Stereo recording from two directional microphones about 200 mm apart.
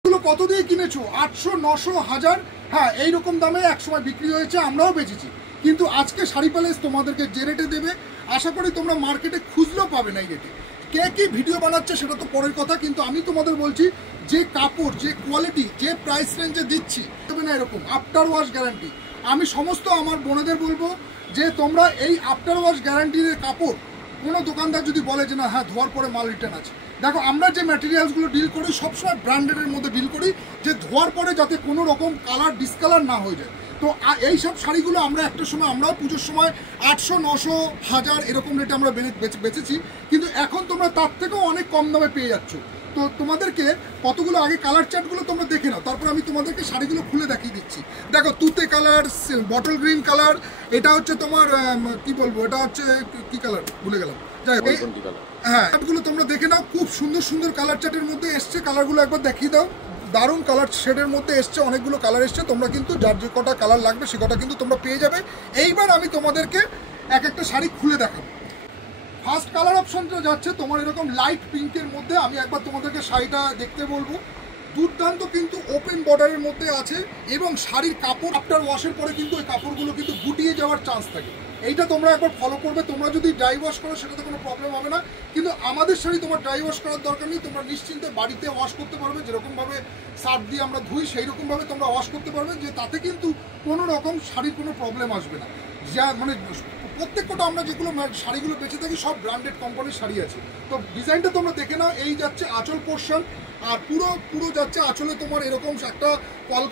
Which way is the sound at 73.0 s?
30° right (ahead or behind).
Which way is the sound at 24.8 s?
30° right (ahead or behind).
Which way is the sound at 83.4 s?
25° right (ahead or behind).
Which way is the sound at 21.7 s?
25° right (ahead or behind).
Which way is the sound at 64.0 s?
65° right (ahead or behind).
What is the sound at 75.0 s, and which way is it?
Speech, 40° right (ahead or behind).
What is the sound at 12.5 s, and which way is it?
Speech, 30° right (ahead or behind).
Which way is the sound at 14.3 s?
30° right (ahead or behind).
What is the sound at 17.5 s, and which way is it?
Speech, 25° right (ahead or behind).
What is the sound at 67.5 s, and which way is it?
Speech, 5° left (ahead or behind).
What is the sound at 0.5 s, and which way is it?
Speech, 25° right (ahead or behind).